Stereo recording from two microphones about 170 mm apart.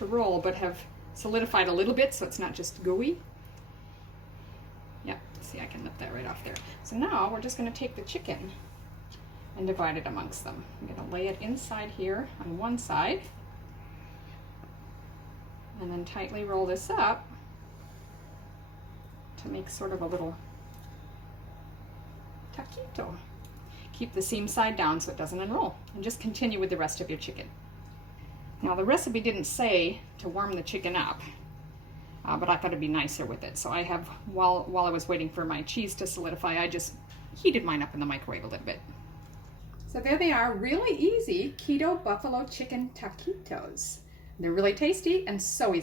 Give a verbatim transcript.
the roll, but have solidified a little bit so it's not just gooey. Yeah, see, I can nip that right off there. So now we're just going to take the chicken and divide it amongst them. I'm going to lay it inside here on one side and then tightly roll this up to make sort of a little taquito. Keep the seam side down so it doesn't unroll, and just continue with the rest of your chicken. Now the recipe didn't say to warm the chicken up, uh, but I thought it'd be nicer with it. So I have, while, while I was waiting for my cheese to solidify, I just heated mine up in the microwave a little bit. So there they are, really easy keto buffalo chicken taquitos. They're really tasty and so easy.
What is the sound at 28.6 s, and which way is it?
Speech, 45° right (ahead or behind).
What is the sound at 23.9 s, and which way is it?
A woman's voice, 35° right (ahead or behind).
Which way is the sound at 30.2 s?
40° right (ahead or behind).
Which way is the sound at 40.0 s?
60° right (ahead or behind).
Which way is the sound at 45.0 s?
55° right (ahead or behind).